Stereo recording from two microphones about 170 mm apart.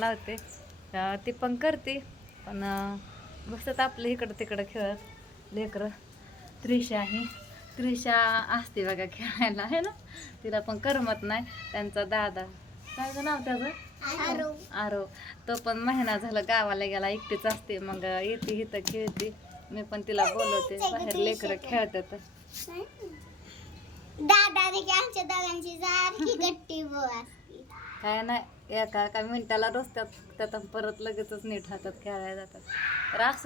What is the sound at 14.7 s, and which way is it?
Speech, 5° left (ahead or behind).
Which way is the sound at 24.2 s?
35° right (ahead or behind).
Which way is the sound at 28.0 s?
15° left (ahead or behind).